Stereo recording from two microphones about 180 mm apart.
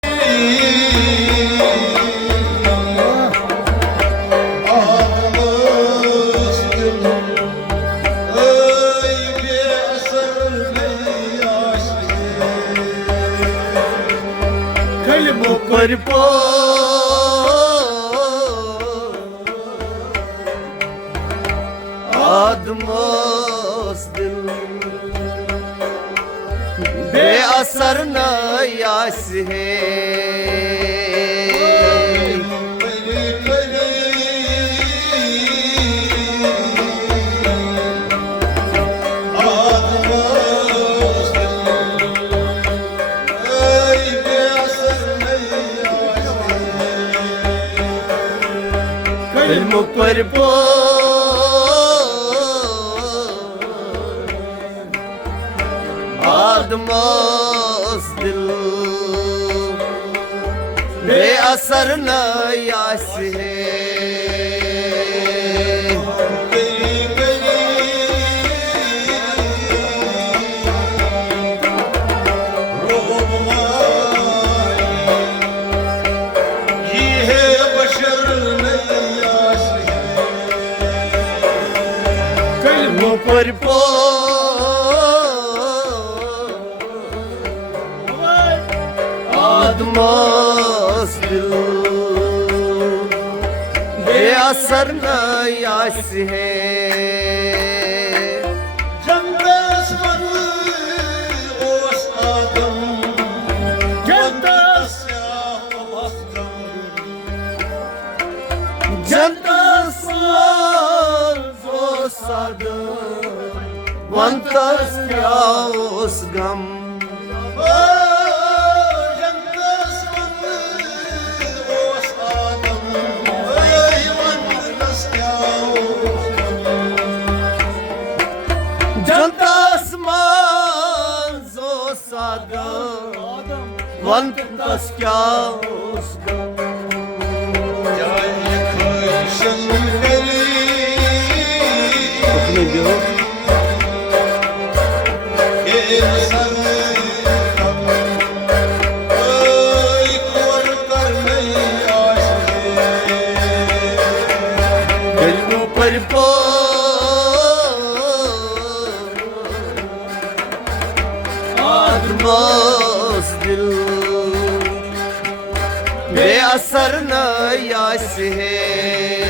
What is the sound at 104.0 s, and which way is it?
Music, 80° right.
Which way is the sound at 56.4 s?
10° right (ahead or behind).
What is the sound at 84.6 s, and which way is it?
Music, 10° right (ahead or behind).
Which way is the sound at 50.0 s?
5° right (ahead or behind).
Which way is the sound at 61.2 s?
5° right (ahead or behind).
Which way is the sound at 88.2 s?
75° right (ahead or behind).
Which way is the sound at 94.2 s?
5° right (ahead or behind).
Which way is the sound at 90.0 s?
10° right (ahead or behind).